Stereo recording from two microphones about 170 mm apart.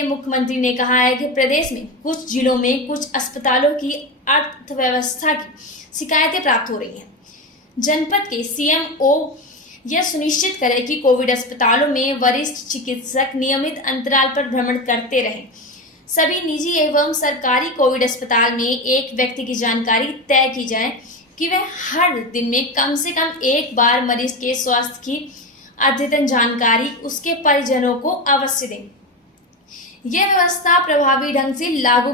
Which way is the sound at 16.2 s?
50° left (ahead or behind).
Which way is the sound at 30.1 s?
50° left (ahead or behind).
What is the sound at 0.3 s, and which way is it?
A woman's voice, 45° left (ahead or behind).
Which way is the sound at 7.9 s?
50° left (ahead or behind).